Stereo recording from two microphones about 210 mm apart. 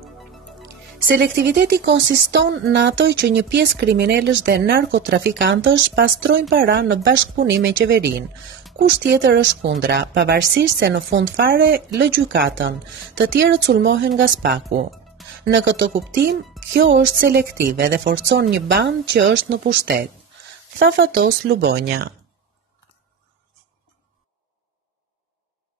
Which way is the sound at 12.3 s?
60° right (ahead or behind).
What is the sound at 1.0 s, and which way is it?
Speech, 60° right (ahead or behind).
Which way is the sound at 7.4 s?
60° right (ahead or behind).